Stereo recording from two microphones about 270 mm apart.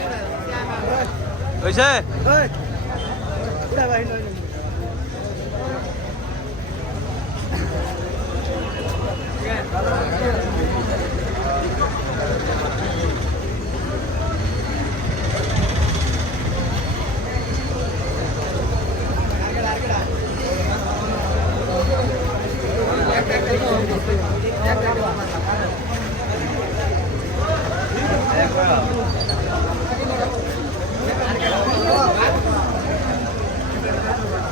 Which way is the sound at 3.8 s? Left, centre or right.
Right.